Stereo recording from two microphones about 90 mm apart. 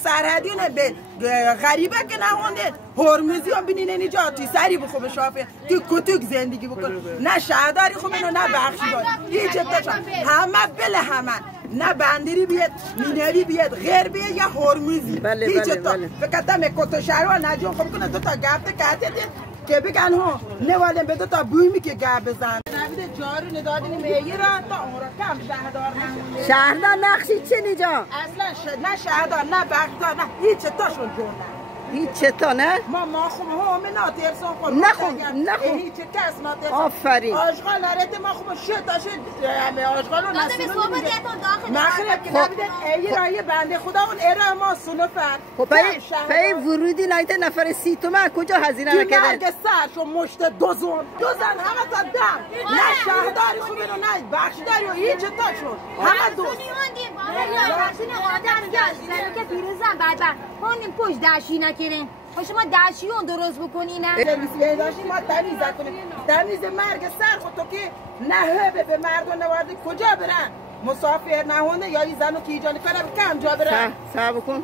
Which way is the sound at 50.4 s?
30° left (ahead or behind).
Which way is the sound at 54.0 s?
45° left (ahead or behind).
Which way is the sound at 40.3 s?
Centre (ahead or behind).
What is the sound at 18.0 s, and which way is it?
Speech, 45° left (ahead or behind).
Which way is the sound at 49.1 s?
35° left (ahead or behind).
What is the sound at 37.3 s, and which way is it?
Speech, 35° left (ahead or behind).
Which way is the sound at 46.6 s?
10° left (ahead or behind).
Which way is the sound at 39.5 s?
20° left (ahead or behind).